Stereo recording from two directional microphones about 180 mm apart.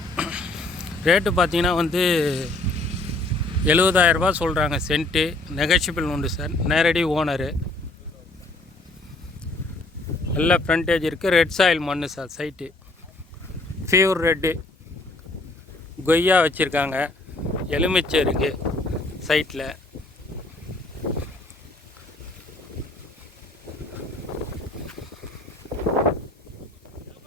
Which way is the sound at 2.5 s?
35° right (ahead or behind).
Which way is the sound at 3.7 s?
10° right (ahead or behind).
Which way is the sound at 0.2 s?
5° right (ahead or behind).